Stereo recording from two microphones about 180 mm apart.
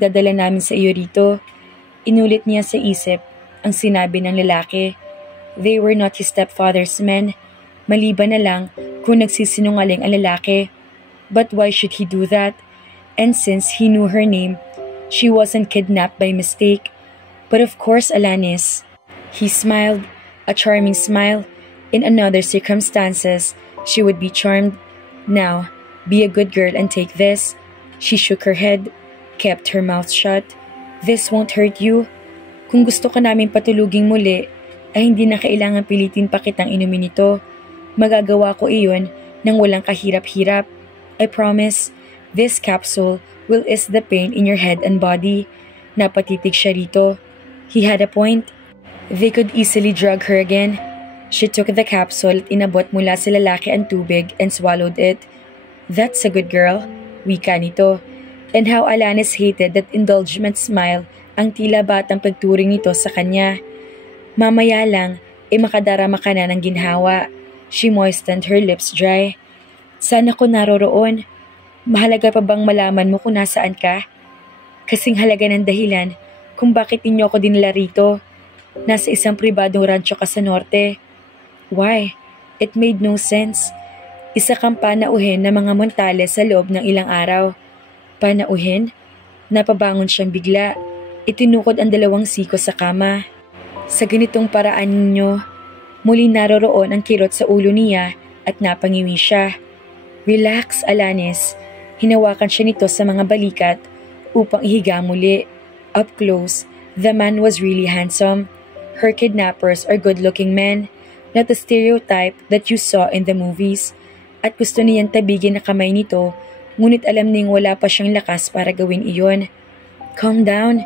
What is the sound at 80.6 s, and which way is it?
A woman's voice, 50° left (ahead or behind).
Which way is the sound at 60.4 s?
55° left (ahead or behind).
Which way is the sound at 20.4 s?
50° left (ahead or behind).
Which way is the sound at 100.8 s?
55° left (ahead or behind).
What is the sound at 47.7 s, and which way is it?
Speech, 55° left (ahead or behind).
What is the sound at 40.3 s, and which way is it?
Speech, 50° left (ahead or behind).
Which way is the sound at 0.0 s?
45° left (ahead or behind).